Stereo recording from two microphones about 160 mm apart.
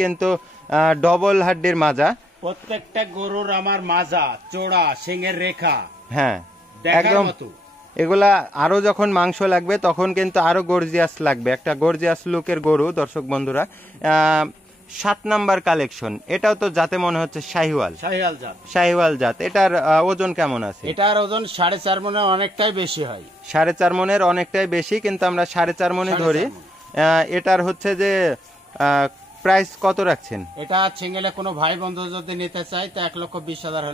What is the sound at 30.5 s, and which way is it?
A man's voice, 30° right (ahead or behind).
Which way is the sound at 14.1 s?
5° right (ahead or behind).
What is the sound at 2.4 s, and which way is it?
A man's voice, 45° right (ahead or behind).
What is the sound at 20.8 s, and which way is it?
A man's voice, 30° right (ahead or behind).